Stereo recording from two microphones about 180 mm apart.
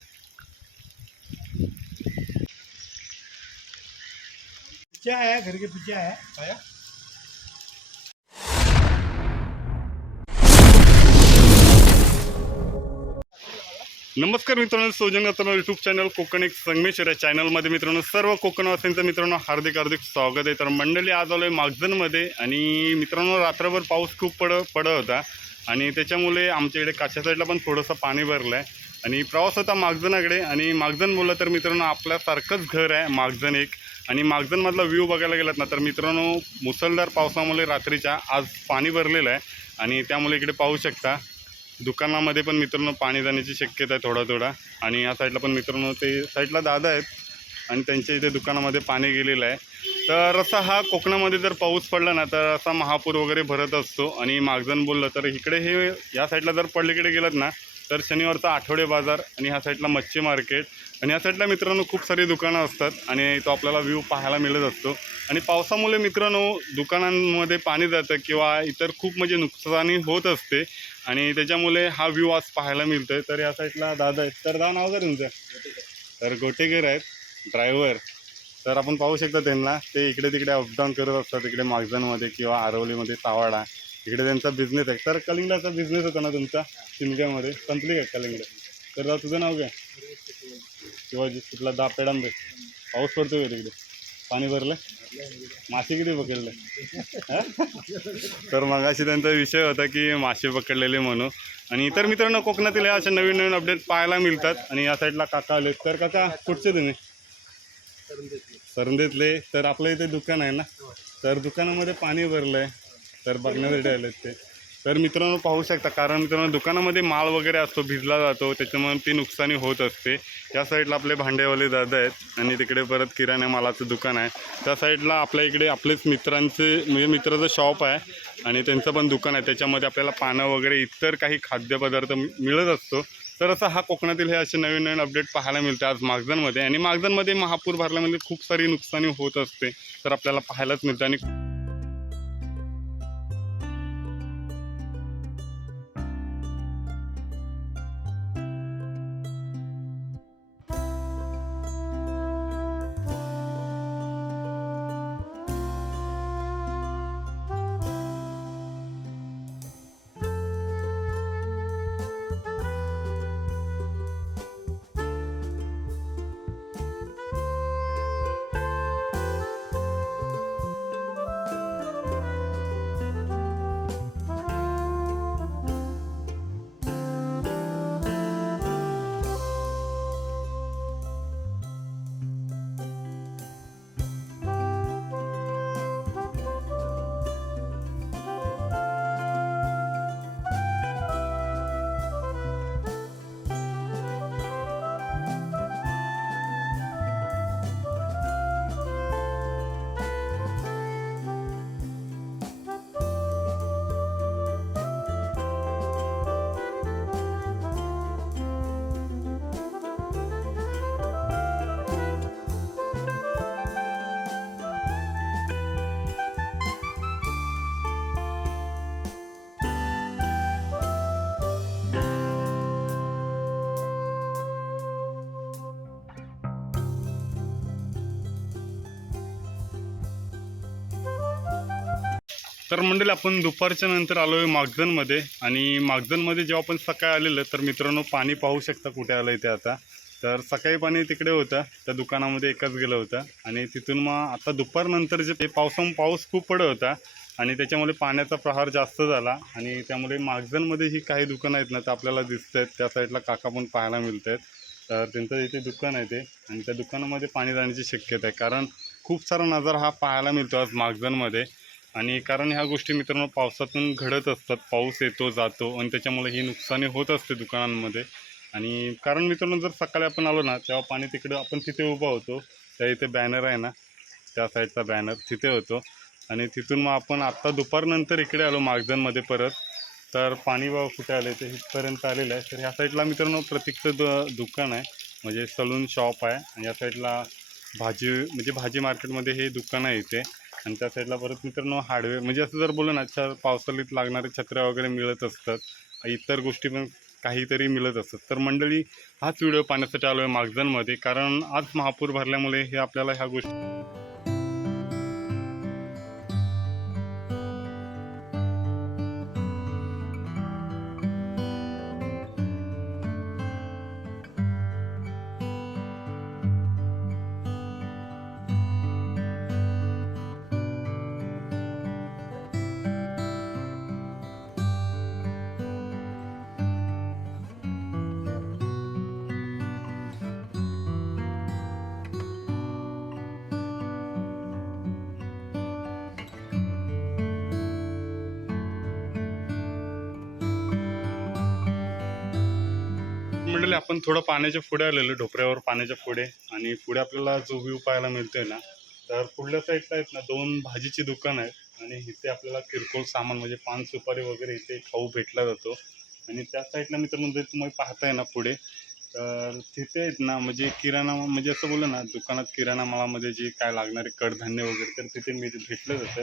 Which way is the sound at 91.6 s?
40° right (ahead or behind).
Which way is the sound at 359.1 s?
20° right (ahead or behind).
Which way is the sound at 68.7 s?
5° right (ahead or behind).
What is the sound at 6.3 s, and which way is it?
Speech, 50° left (ahead or behind).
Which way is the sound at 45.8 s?
5° right (ahead or behind).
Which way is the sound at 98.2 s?
20° right (ahead or behind).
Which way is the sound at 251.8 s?
25° right (ahead or behind).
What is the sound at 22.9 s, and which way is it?
A man's voice, centre (ahead or behind).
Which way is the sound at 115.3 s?
20° right (ahead or behind).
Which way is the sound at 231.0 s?
Centre (ahead or behind).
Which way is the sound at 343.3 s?
5° right (ahead or behind).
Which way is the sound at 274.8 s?
20° right (ahead or behind).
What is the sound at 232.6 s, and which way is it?
Speech, 5° left (ahead or behind).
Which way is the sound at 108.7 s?
65° right (ahead or behind).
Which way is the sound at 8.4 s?
Centre (ahead or behind).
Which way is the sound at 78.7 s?
25° right (ahead or behind).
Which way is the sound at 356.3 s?
10° right (ahead or behind).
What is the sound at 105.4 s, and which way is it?
Speech, 30° right (ahead or behind).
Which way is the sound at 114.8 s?
50° right (ahead or behind).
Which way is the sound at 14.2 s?
5° left (ahead or behind).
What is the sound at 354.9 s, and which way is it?
Cricket, 20° right (ahead or behind).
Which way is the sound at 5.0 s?
65° left (ahead or behind).